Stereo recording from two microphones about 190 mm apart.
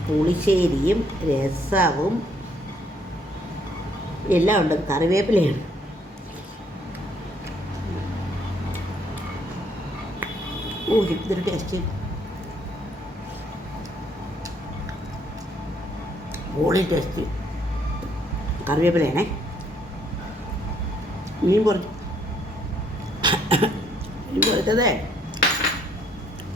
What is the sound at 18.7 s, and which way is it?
Speech, 10° right (ahead or behind).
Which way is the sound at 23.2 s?
25° right (ahead or behind).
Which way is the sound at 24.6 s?
20° right (ahead or behind).